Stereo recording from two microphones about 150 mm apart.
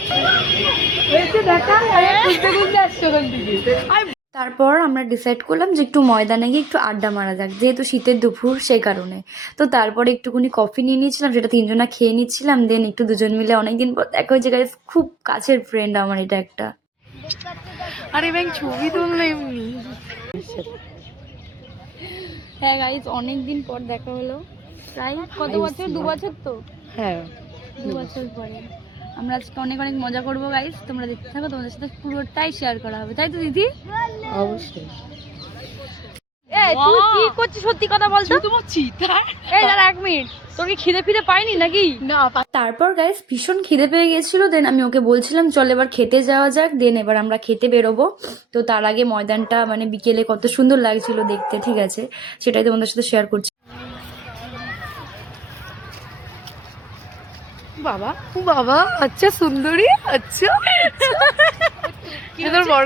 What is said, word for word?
তারপর আমরা ডিসাইড করলাম যে একটু ময়দানে গিয়ে একটু আড্ডা মারা যাক, যেহেতু শীতের দুপুর সেই কারণে। তো তারপরে একটুখানি কফি নিয়ে নিয়েছিলাম, সেটা তিনজনা খেয়ে নিচ্ছিলাম। দেন একটু দুজন মিলে অনেকদিন পর দেখা হয়েছে গাইস, খুব কাছের ফ্রেন্ড আমার এটা একটা। আরে ব্যাং ছবি তুললে এমনি। হ্যাঁ গাইস, অনেকদিন পর দেখা হলো, প্রায় কত বছর, দু বছর তো। হ্যাঁ, দু বছর পরে আমরা আজকে অনেক অনেক মজা করবো গাইস, তোমরা দেখতে থাকো, তোমাদের সাথে পুরোটাই শেয়ার করা হবে, তাই তো দিদি? অবশ্যই। এই তুই কি করছিস, সত্যি কথা বল তো। তোমার চিতা এই দাঁড়া এক মিনিট, তোর কি খিদে ফিদে পাইনি নাকি? না। তারপর গাইস ভীষণ খিদে পেয়ে গেছিল, দেন আমি ওকে বলছিলাম চল এবার খেতে যাওয়া যাক, দেন এবার আমরা খেতে বেরোবো। তো তার আগে ময়দানটা মানে বিকেলে কত সুন্দর লাগছিল দেখতে, ঠিক আছে, সেটাই তোমাদের সাথে শেয়ার করছি। বাবা ও বাবা, আচ্ছা সুন্দরী, আচ্ছা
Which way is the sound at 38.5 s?
50° left (ahead or behind).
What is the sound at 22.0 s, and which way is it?
A woman's voice, 25° left (ahead or behind).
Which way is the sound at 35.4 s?
25° left (ahead or behind).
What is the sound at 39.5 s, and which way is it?
A woman's voice, 10° left (ahead or behind).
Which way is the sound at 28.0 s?
30° left (ahead or behind).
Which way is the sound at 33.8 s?
15° left (ahead or behind).